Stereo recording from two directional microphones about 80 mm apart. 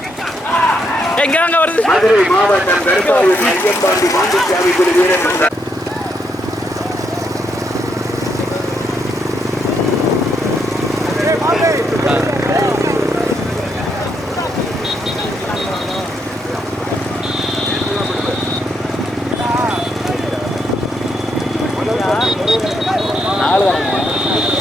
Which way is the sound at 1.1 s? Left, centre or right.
Centre.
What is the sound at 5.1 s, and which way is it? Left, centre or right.
Speech, left.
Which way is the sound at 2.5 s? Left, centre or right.
Left.